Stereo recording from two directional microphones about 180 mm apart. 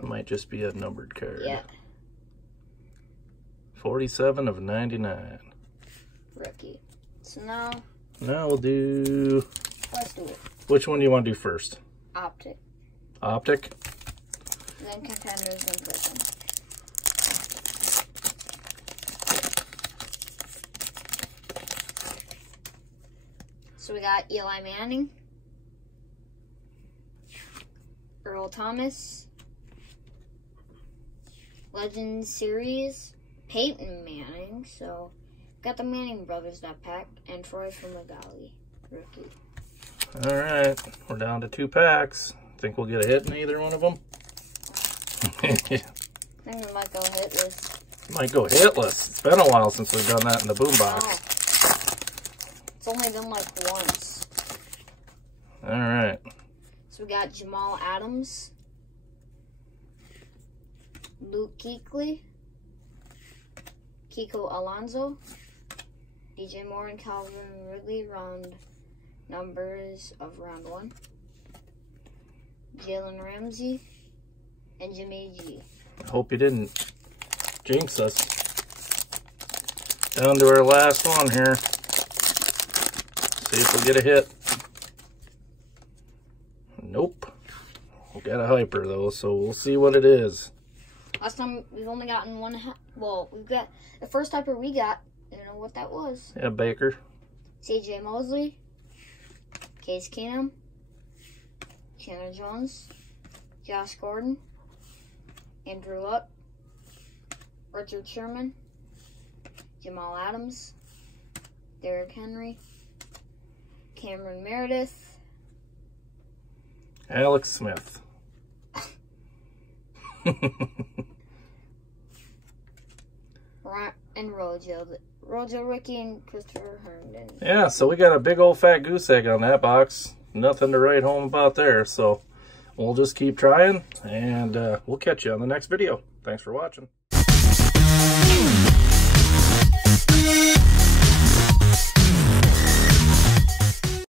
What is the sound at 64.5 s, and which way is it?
Speech, 50° left (ahead or behind).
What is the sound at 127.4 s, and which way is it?
Speech, 20° left (ahead or behind).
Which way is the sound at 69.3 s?
50° left (ahead or behind).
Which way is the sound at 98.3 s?
50° left (ahead or behind).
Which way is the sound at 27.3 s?
50° left (ahead or behind).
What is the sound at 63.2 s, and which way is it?
Typing, 45° left (ahead or behind).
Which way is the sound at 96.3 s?
10° left (ahead or behind).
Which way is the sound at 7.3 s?
55° left (ahead or behind).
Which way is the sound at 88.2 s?
5° left (ahead or behind).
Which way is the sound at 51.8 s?
15° left (ahead or behind).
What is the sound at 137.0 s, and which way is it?
Music, centre (ahead or behind).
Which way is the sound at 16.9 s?
15° left (ahead or behind).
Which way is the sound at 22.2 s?
35° left (ahead or behind).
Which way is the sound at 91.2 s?
45° left (ahead or behind).